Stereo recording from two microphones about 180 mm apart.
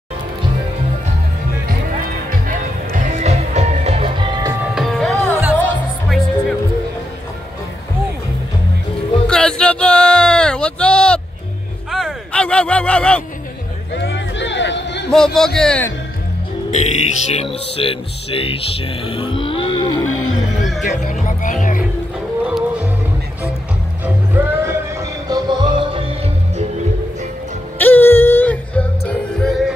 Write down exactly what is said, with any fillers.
Christopher, what's up? Hey. Oh, oh, oh, oh, oh. Motherfucking Asian sensation. Mm, get out of my body.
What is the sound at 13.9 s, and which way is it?
Crowd, 85° left.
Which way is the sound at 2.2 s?
50° right (ahead or behind).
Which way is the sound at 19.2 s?
30° left (ahead or behind).